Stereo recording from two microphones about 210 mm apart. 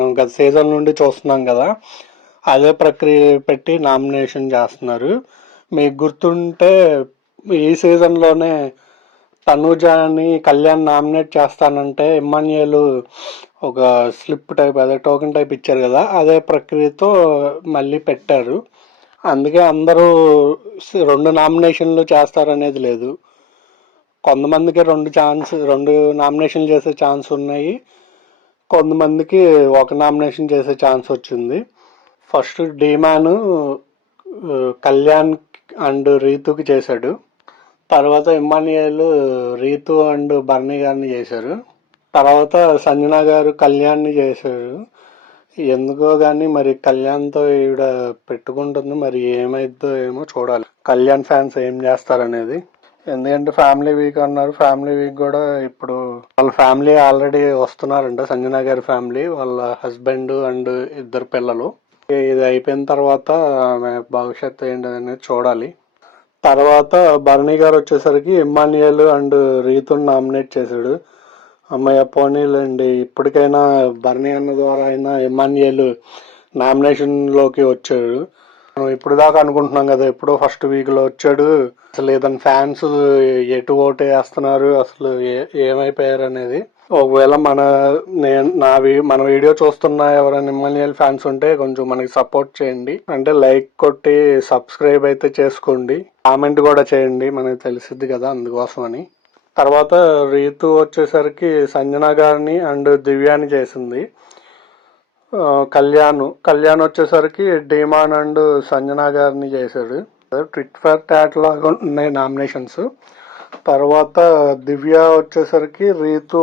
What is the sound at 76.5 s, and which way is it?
Speech, 30° left (ahead or behind).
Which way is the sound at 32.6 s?
30° left (ahead or behind).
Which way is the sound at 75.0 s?
30° left (ahead or behind).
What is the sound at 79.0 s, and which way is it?
Mantra, 30° left (ahead or behind).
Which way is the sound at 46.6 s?
35° left (ahead or behind).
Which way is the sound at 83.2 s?
Centre (ahead or behind).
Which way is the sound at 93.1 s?
25° left (ahead or behind).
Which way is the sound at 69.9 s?
30° left (ahead or behind).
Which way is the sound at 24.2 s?
40° left (ahead or behind).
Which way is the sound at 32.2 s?
20° left (ahead or behind).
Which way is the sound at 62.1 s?
25° left (ahead or behind).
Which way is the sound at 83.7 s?
25° left (ahead or behind).